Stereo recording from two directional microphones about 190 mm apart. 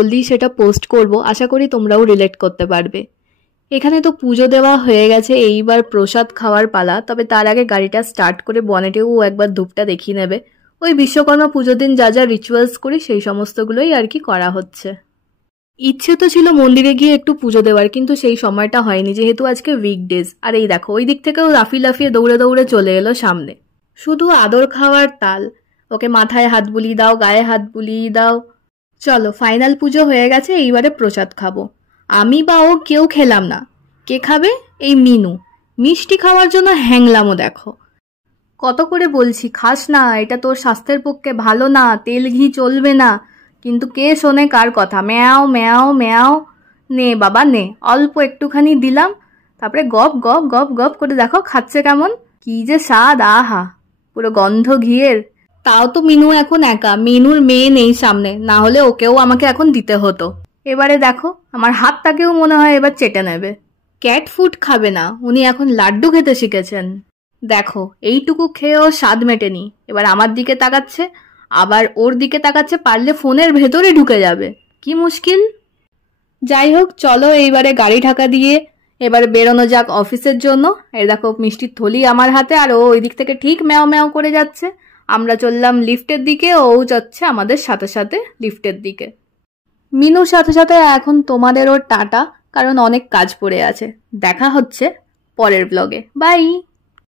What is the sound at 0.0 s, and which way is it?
Speech, 40° left (ahead or behind).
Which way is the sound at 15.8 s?
50° left (ahead or behind).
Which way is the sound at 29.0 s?
35° left (ahead or behind).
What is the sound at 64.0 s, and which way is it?
Speech, 35° left (ahead or behind).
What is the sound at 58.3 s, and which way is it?
Speech, 30° left (ahead or behind).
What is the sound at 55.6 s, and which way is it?
A woman's voice, 35° left (ahead or behind).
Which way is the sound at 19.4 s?
15° left (ahead or behind).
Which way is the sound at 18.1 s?
30° left (ahead or behind).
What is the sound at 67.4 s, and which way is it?
Speech, 30° left (ahead or behind).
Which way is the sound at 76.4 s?
30° left (ahead or behind).